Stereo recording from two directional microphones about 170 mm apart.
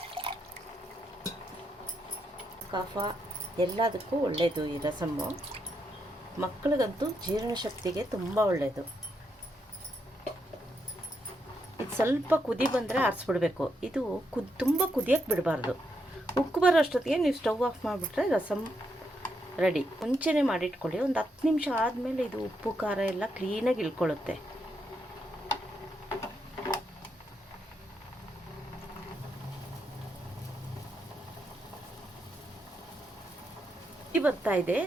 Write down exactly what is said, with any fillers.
ಕಫ ಎಲ್ಲದಕ್ಕೂ ಒಳ್ಳೆಯದು ಈ ರಸಮ್ಮು. ಮಕ್ಕಳಿಗಂತೂ ಜೀರ್ಣಶಕ್ತಿಗೆ ತುಂಬ ಒಳ್ಳೆಯದು. ಇದು ಸ್ವಲ್ಪ ಕುದಿ ಬಂದರೆ ಆರಿಸ್ಬಿಡ್ಬೇಕು. ಇದು ಕುದ್ ತುಂಬ ಕುದಿಯೋಕ್ಕೆ ಬಿಡಬಾರ್ದು. ಉಕ್ಕು ಬರೋ ಅಷ್ಟೊತ್ತಿಗೆ ನೀವು ಸ್ಟವ್ ಆಫ್ ಮಾಡಿಬಿಟ್ರೆ ರಸಮ್ ರೆಡಿ. ಮುಂಚೆನೇ ಮಾಡಿಟ್ಕೊಳ್ಳಿ. ಒಂದು ಹತ್ತು ನಿಮಿಷ ಆದಮೇಲೆ ಇದು ಉಪ್ಪು ಖಾರ ಎಲ್ಲ ಕ್ಲೀನಾಗಿ ಇಳ್ಕೊಳ್ಳುತ್ತೆ. ಬರ್ತಾ ಇದೆ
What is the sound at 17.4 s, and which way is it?
Speech, centre (ahead or behind).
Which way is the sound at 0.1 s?
30° right (ahead or behind).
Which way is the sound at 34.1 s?
10° right (ahead or behind).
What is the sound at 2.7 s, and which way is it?
Speech, 25° right (ahead or behind).